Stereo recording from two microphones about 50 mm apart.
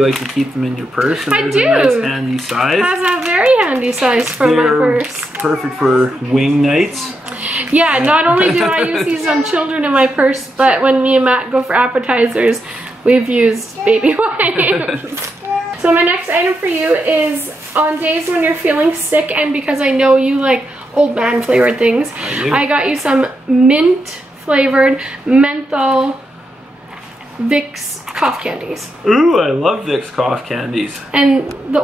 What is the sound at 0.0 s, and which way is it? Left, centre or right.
Speech, centre.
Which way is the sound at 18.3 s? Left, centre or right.
Right.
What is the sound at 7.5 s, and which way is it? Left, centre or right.
A woman's voice, right.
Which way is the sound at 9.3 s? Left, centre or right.
Right.